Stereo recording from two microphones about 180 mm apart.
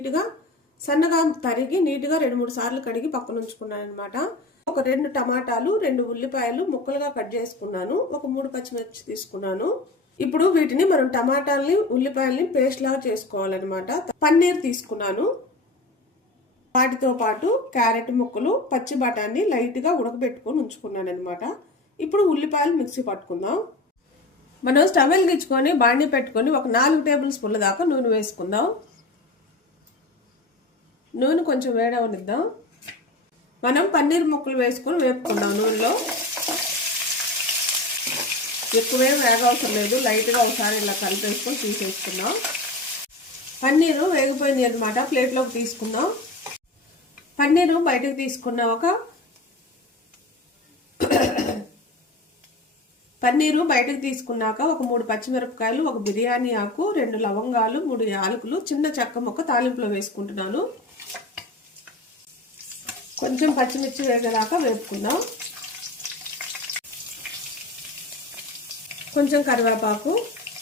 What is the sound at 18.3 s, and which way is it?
A woman's voice, 45° left (ahead or behind).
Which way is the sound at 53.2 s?
50° left (ahead or behind).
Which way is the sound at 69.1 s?
60° left (ahead or behind).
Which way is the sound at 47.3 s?
50° left (ahead or behind).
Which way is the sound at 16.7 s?
45° left (ahead or behind).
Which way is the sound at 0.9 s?
60° left (ahead or behind).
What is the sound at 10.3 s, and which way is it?
A woman's voice, 55° left (ahead or behind).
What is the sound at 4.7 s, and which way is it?
A woman's voice, 55° left (ahead or behind).